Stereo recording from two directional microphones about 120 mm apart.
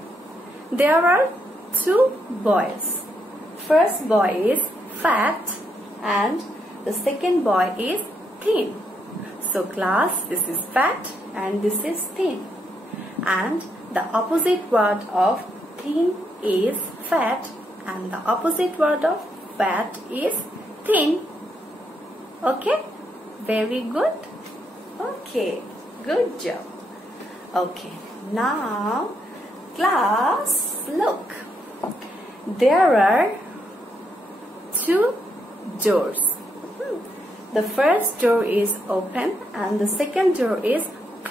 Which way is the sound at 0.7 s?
15° right (ahead or behind).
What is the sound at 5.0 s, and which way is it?
A woman's voice, 15° right (ahead or behind).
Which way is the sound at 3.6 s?
Centre (ahead or behind).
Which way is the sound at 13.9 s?
10° right (ahead or behind).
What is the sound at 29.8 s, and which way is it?
A woman's voice, centre (ahead or behind).